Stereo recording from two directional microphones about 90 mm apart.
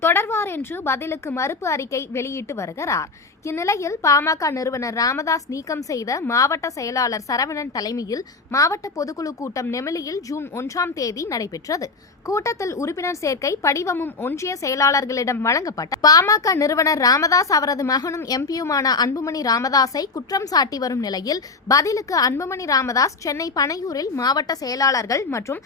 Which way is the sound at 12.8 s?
35° left (ahead or behind).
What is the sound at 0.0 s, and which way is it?
A woman's voice, 30° left (ahead or behind).